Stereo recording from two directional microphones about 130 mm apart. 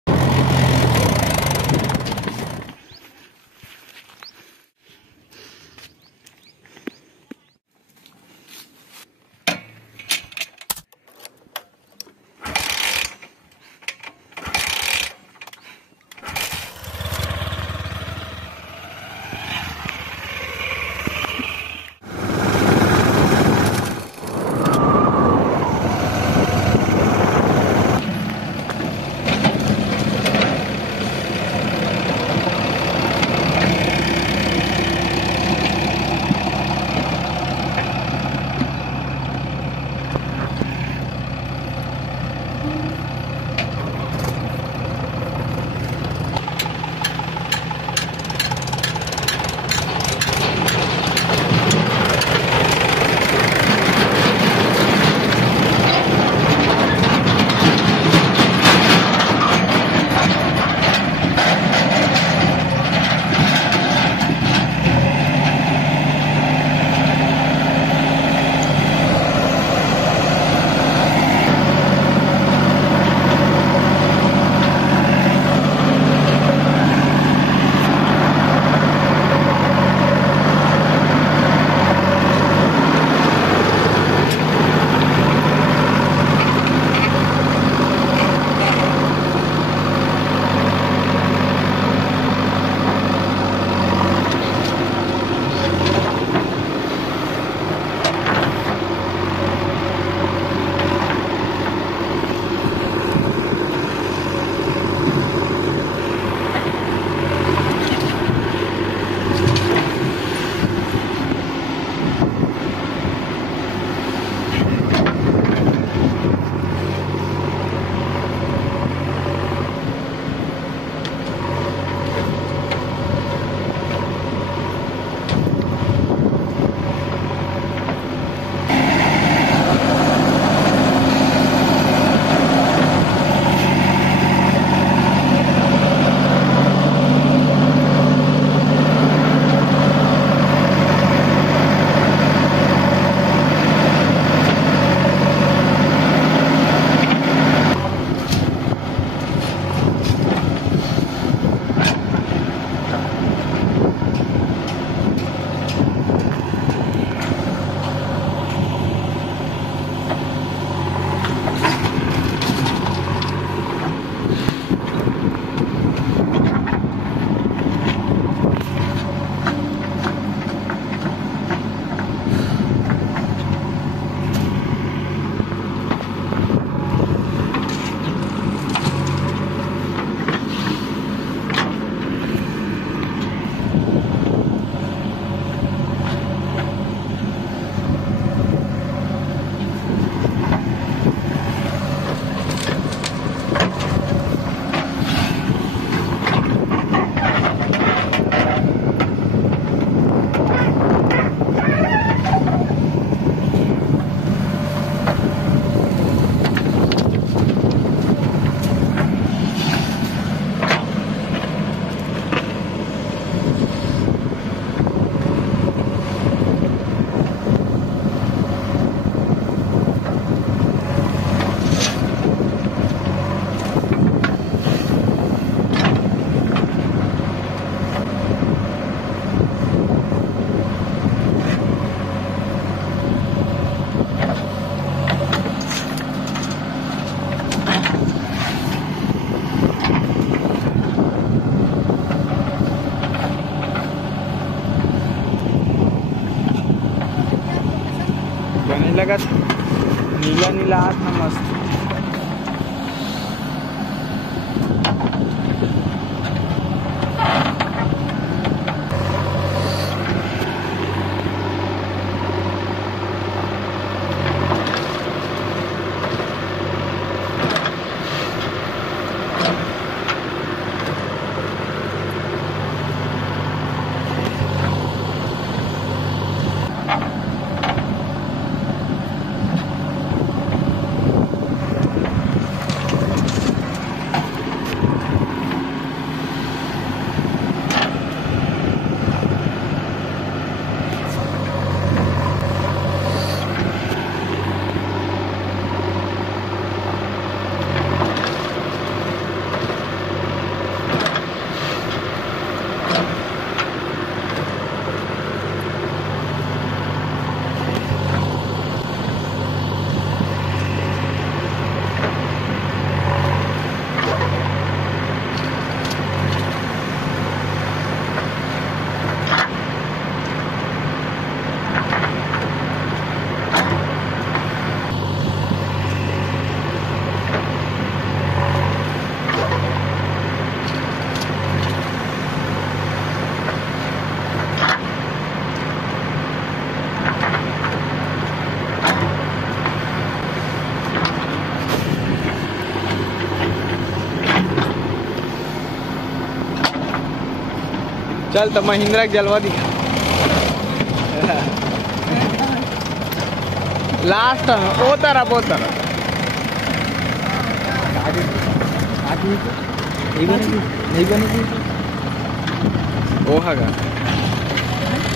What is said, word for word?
लगा नीला नीला हाथ ना मस्त चल तो महिंद्रा जलवा दी लास्ट वो तरफ वो तरफ नहीं बनेगी वो है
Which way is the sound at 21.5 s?
Centre (ahead or behind).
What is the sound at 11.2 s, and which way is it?
Tick-tock, 45° left (ahead or behind).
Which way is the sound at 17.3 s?
10° right (ahead or behind).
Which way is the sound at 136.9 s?
45° left (ahead or behind).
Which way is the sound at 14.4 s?
5° left (ahead or behind).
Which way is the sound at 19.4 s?
15° right (ahead or behind).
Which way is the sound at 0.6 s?
55° left (ahead or behind).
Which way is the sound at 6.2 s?
5° left (ahead or behind).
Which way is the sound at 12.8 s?
5° right (ahead or behind).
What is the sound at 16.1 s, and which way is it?
Lawn mower, 5° right (ahead or behind).